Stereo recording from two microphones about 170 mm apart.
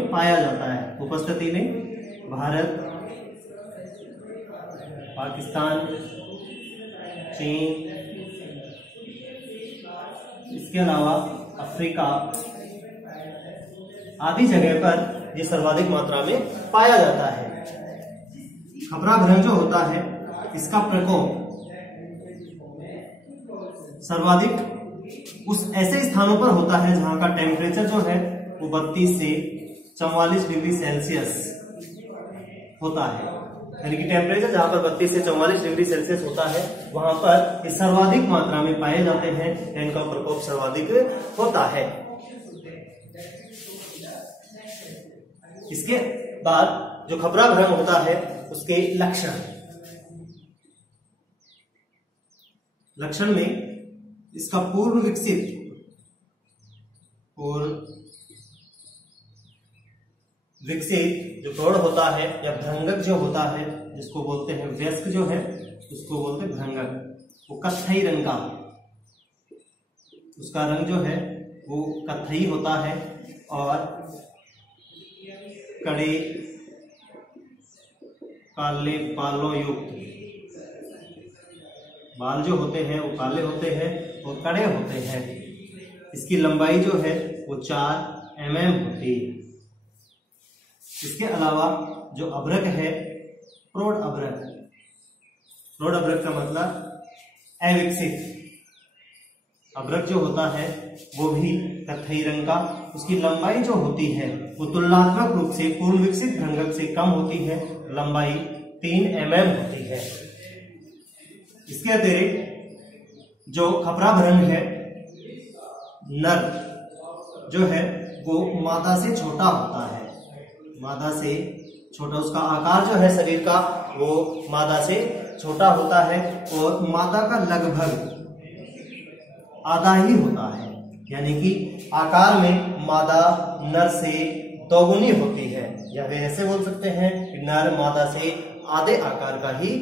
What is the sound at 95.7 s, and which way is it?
A man's voice, 10° right (ahead or behind).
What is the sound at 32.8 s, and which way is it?
A man's voice, 15° right (ahead or behind).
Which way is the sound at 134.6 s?
25° right (ahead or behind).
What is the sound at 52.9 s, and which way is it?
A man's voice, 20° right (ahead or behind).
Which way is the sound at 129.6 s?
10° right (ahead or behind).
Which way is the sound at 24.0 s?
15° right (ahead or behind).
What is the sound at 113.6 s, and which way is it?
Speech, 20° right (ahead or behind).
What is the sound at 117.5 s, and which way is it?
A man's voice, 20° right (ahead or behind).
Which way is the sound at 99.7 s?
10° right (ahead or behind).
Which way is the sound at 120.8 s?
15° right (ahead or behind).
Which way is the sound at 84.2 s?
10° right (ahead or behind).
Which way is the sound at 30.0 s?
15° right (ahead or behind).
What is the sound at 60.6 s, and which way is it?
Speech, 15° right (ahead or behind).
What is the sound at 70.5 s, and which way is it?
A man's voice, 10° right (ahead or behind).